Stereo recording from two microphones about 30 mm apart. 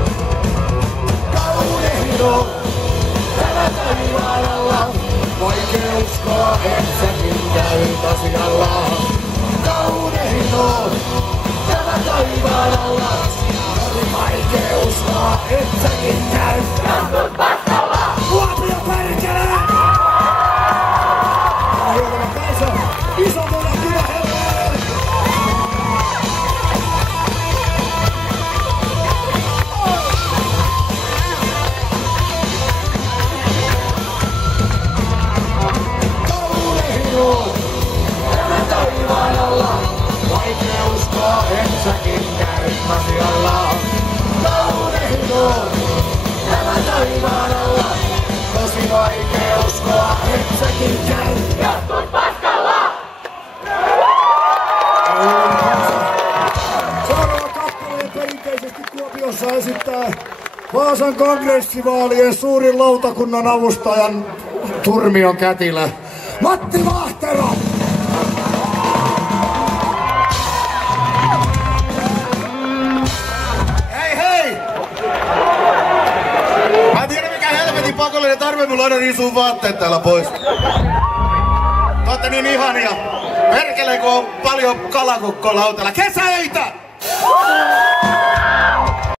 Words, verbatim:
Kauneiro, tänäpäin vaaralla, vaikea uskoa, et säkin käyt asialla. Kauneiro, tänäpäin vaaralla, vaikea uskoa, et säkin käyt paskalla. Kuopio perkele! Iso mulle hyvä helveet! Kauneiro, tämä taivaan alla, vaikea uskoa, et säkin käyt asialla. Kauneiro, tämä taivaan alla, tosi vaikea uskoa, et säkin käyt jatkut paskalla! Seuraava kappale perinteisesti Kuopiossa esittää Vaasan kongressivaalien suurin lautakunnan avustajan Turmion kätilö Matti Vahtero! Hei hei! Mä en tiedä mikä helvetin pakollinen tarve mulla aina niin sun vaatteet täällä pois. Te ootte niin ihania. Perkele kun on paljon kalakukkoa lautalla. Kesäöitä!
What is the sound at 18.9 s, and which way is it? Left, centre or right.
Music, left.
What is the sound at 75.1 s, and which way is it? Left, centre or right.
Run, centre.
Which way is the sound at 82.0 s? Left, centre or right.
Left.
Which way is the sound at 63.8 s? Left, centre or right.
Centre.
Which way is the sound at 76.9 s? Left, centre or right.
Left.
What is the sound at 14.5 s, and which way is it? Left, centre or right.
Music, centre.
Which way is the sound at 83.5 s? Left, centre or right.
Left.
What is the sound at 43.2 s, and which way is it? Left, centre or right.
Music, centre.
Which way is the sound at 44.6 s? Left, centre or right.
Centre.